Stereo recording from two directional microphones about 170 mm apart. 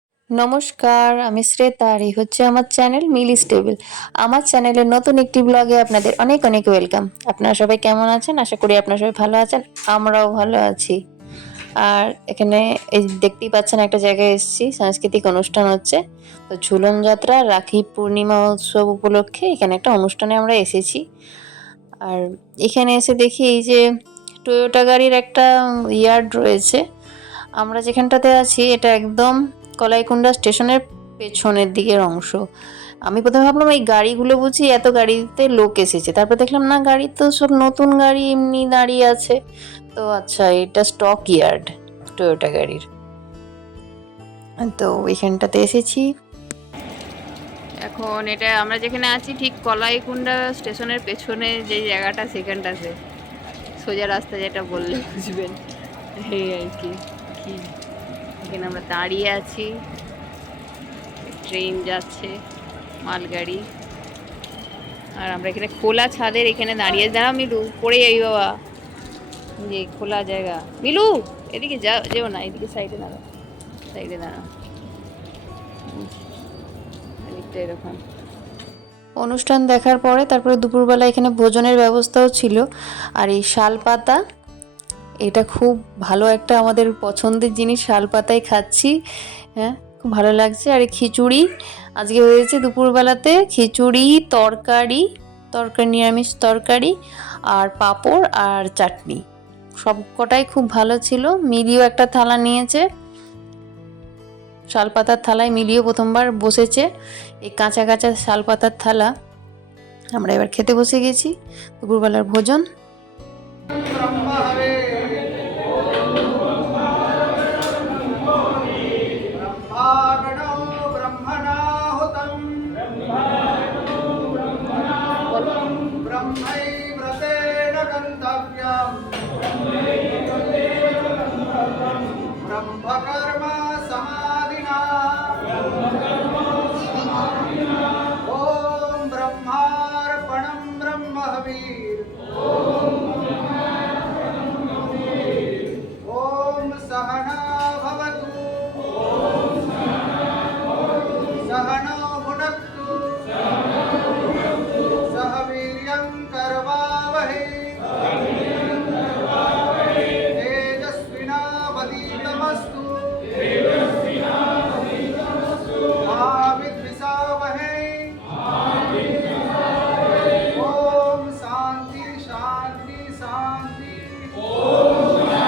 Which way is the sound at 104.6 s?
35° right (ahead or behind).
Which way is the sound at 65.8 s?
10° right (ahead or behind).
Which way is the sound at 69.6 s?
Centre (ahead or behind).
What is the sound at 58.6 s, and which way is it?
Speech, 10° right (ahead or behind).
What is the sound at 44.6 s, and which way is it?
Speech, 35° right (ahead or behind).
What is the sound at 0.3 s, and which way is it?
Speech, 50° right (ahead or behind).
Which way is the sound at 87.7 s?
35° right (ahead or behind).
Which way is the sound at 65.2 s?
5° right (ahead or behind).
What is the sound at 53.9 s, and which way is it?
Speech, centre (ahead or behind).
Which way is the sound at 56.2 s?
5° left (ahead or behind).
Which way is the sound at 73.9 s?
Centre (ahead or behind).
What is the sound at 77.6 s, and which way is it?
Speech, 5° left (ahead or behind).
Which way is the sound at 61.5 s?
Centre (ahead or behind).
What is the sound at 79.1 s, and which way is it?
Speech, 40° right (ahead or behind).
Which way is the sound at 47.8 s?
5° right (ahead or behind).